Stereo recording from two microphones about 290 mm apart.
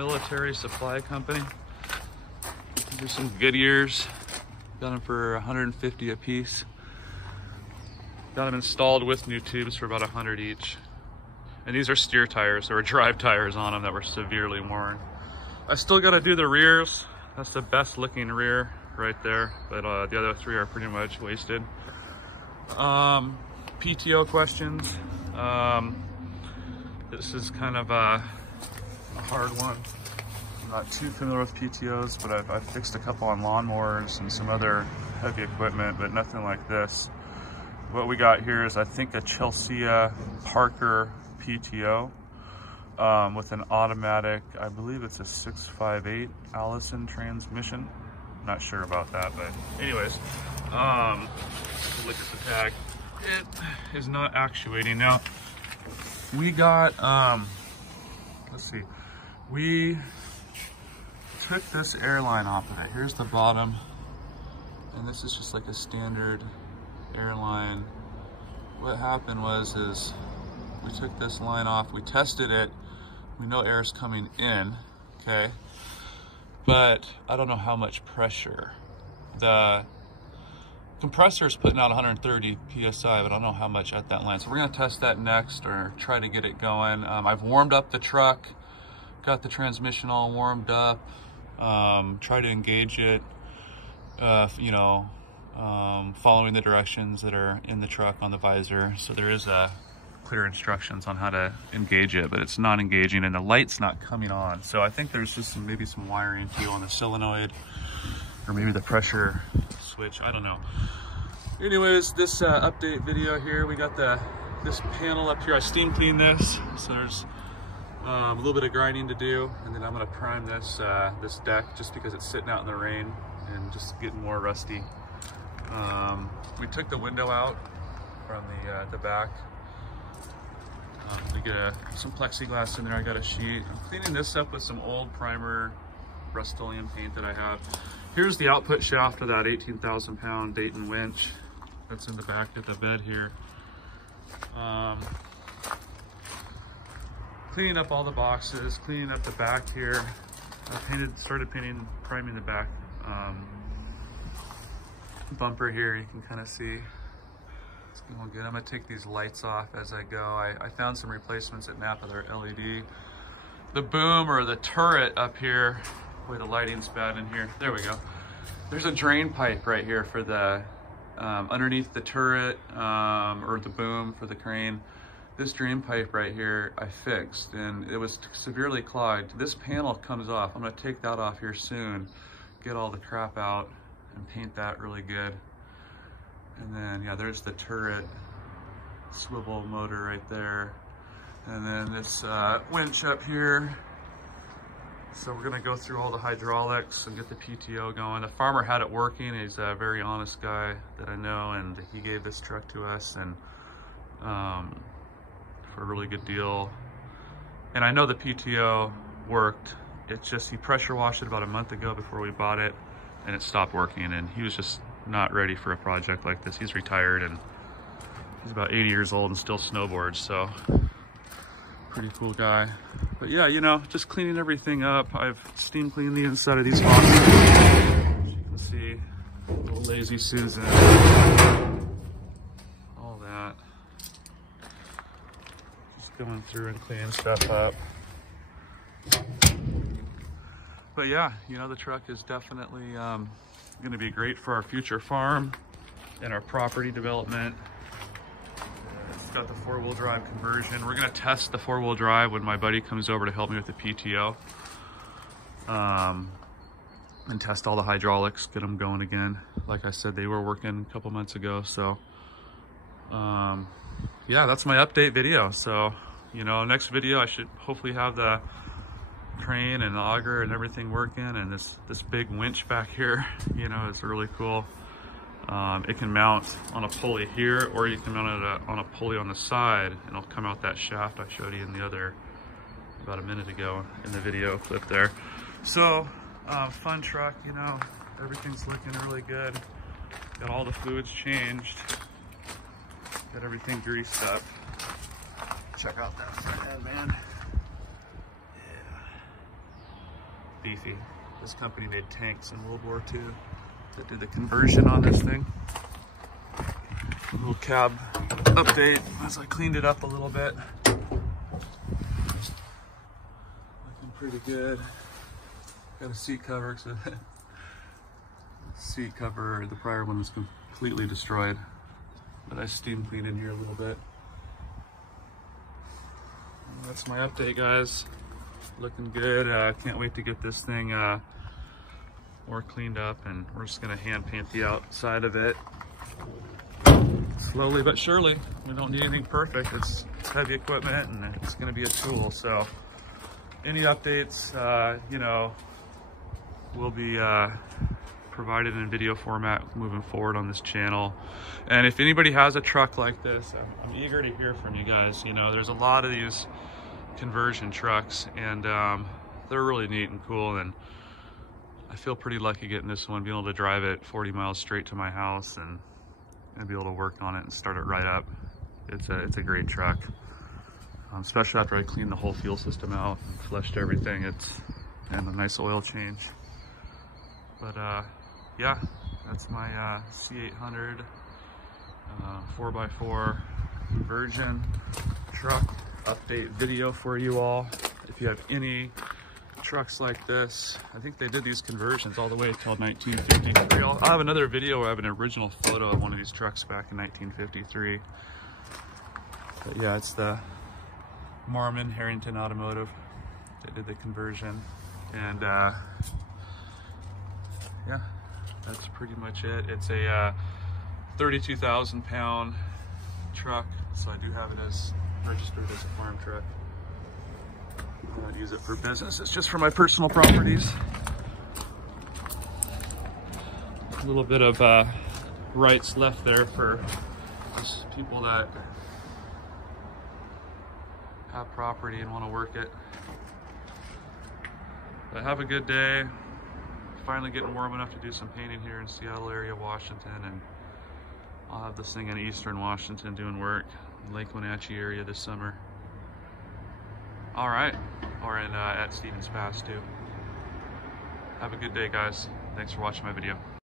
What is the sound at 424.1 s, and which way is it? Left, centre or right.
Speech, centre.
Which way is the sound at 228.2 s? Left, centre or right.
Centre.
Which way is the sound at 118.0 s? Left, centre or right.
Centre.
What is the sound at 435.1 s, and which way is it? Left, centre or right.
Speech, centre.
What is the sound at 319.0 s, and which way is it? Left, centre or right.
Speech, centre.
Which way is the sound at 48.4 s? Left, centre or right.
Centre.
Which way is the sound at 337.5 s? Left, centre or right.
Centre.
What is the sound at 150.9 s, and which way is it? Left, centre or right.
Speech, centre.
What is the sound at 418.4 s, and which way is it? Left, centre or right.
Speech, centre.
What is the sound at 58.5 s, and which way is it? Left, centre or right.
Speech, centre.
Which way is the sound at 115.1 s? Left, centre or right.
Centre.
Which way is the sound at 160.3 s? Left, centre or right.
Centre.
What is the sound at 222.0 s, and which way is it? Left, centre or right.
Speech, centre.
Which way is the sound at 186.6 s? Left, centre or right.
Centre.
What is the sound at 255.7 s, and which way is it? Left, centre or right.
Speech, centre.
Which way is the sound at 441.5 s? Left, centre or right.
Centre.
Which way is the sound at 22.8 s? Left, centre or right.
Centre.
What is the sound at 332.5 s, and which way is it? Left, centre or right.
Speech, centre.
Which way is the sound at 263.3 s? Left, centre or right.
Centre.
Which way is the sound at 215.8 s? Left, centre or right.
Centre.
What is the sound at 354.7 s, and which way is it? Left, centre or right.
Speech, right.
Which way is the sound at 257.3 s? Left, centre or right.
Centre.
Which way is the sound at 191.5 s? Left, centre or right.
Centre.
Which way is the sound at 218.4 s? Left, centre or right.
Centre.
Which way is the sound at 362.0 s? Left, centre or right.
Centre.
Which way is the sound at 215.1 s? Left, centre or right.
Centre.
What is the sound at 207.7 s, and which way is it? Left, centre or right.
Speech, centre.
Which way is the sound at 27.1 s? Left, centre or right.
Centre.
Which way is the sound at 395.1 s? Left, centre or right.
Centre.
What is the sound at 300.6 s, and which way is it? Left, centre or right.
A man's voice, centre.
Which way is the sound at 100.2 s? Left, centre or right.
Centre.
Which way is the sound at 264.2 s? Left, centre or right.
Centre.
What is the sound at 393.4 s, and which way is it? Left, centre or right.
Speech, right.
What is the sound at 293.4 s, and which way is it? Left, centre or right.
Speech, centre.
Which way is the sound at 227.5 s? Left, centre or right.
Right.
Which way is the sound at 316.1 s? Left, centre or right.
Centre.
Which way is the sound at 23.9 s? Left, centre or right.
Centre.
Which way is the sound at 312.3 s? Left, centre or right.
Centre.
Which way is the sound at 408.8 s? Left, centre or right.
Centre.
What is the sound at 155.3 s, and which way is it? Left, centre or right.
Speech, centre.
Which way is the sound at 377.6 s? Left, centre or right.
Centre.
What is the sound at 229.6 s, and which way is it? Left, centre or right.
Speech, centre.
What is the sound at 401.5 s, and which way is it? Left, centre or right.
Speech, centre.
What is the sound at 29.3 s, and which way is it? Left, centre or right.
Speech, centre.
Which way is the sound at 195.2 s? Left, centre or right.
Centre.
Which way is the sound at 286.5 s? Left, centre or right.
Centre.